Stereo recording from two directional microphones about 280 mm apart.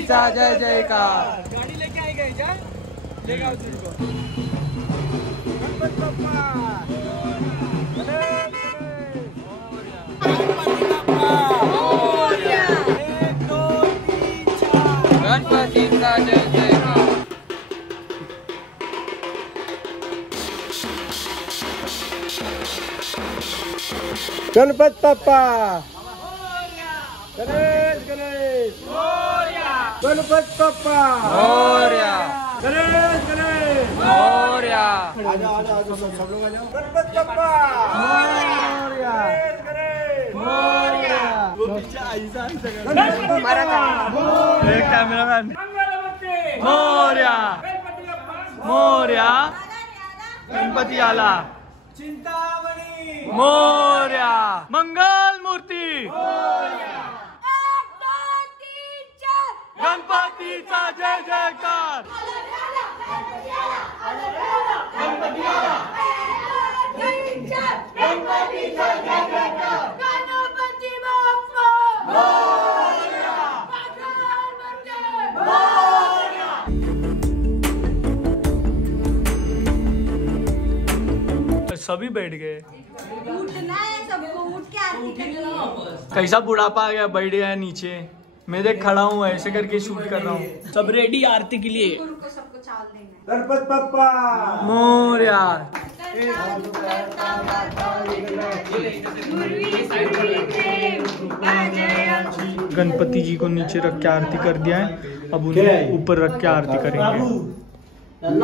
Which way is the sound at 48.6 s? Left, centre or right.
Centre.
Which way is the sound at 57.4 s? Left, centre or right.
Right.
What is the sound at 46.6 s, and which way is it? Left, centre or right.
Speech, centre.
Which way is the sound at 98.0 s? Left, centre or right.
Centre.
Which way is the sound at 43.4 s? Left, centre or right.
Centre.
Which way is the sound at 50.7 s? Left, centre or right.
Centre.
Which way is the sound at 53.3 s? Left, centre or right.
Centre.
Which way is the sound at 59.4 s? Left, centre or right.
Centre.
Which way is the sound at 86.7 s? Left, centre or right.
Centre.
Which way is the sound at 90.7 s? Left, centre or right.
Centre.